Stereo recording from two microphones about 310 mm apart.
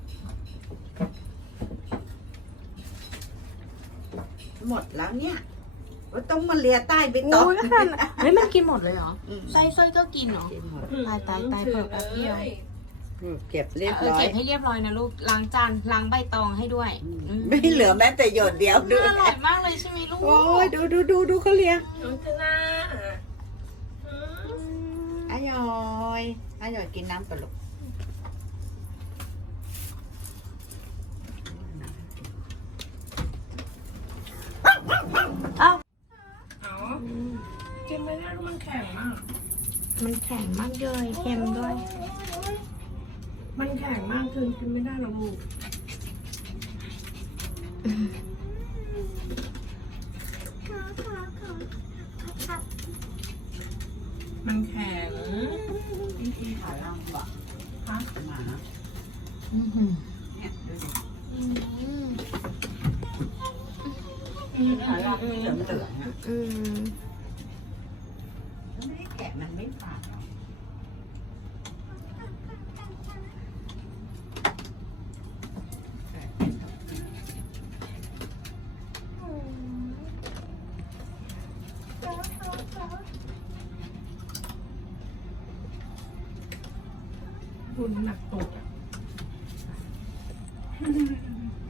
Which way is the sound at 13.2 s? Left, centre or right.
Right.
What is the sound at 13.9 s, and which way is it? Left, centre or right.
A woman's voice, centre.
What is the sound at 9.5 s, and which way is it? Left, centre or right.
A woman's voice, centre.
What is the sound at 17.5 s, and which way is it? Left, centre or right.
Speech, right.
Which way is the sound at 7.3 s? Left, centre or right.
Centre.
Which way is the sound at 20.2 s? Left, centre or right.
Right.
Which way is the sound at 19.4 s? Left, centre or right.
Centre.